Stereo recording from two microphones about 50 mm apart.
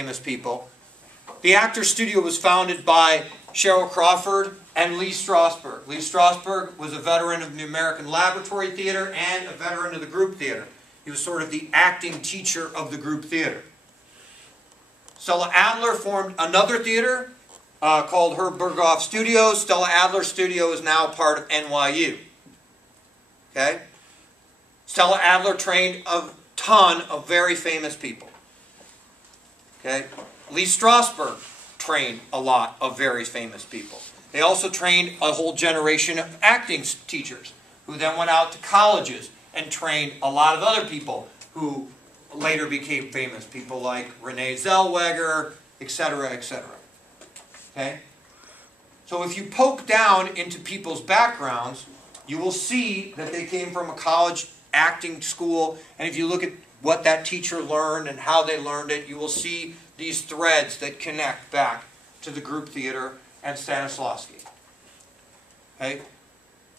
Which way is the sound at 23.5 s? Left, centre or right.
Centre.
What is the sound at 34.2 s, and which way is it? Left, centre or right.
A man's voice, centre.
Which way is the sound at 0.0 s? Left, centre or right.
Centre.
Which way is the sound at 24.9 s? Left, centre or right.
Centre.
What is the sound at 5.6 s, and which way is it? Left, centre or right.
Speech, centre.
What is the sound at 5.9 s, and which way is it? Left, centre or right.
Speech, centre.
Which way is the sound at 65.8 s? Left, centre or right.
Centre.